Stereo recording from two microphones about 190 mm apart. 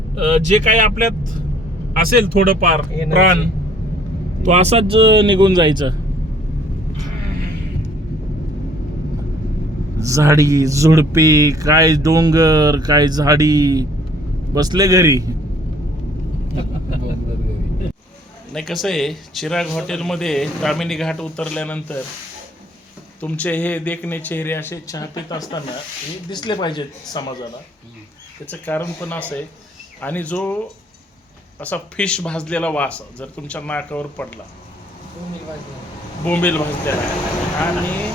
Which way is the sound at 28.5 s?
10° left (ahead or behind).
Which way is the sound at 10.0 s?
15° right (ahead or behind).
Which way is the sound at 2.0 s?
50° right (ahead or behind).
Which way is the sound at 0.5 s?
40° right (ahead or behind).